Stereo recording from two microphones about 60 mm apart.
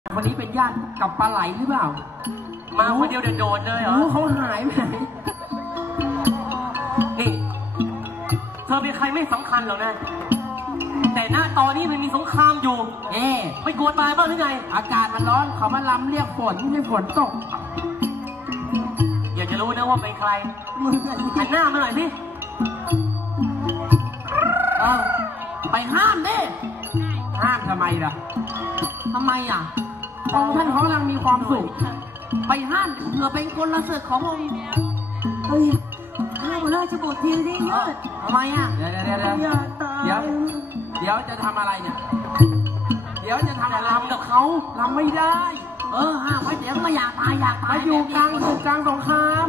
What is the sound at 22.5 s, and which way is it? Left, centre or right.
Music, right.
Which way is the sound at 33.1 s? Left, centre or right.
Right.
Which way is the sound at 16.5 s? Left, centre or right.
Right.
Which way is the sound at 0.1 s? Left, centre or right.
Right.